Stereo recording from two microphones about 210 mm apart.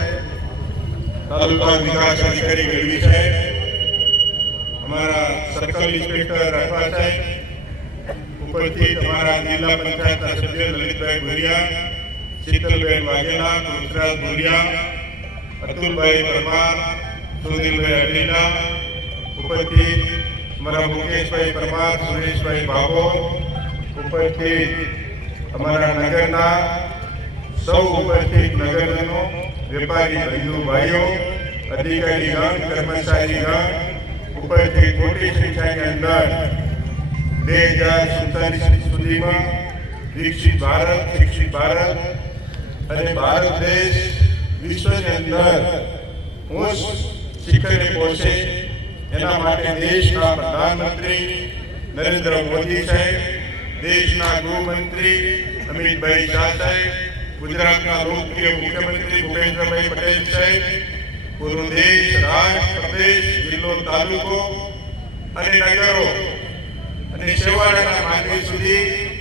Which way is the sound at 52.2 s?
80° left.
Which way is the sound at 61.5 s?
85° left.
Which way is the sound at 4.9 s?
35° left (ahead or behind).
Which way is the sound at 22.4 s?
65° left (ahead or behind).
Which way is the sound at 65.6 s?
80° left.